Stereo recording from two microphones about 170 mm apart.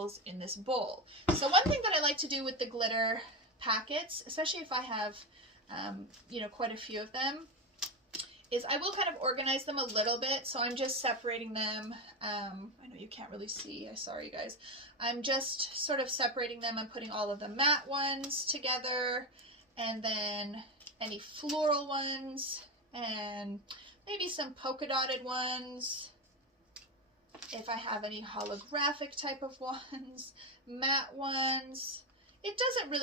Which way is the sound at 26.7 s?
5° right (ahead or behind).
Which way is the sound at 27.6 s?
30° right (ahead or behind).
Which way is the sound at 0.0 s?
35° right (ahead or behind).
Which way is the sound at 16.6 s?
30° right (ahead or behind).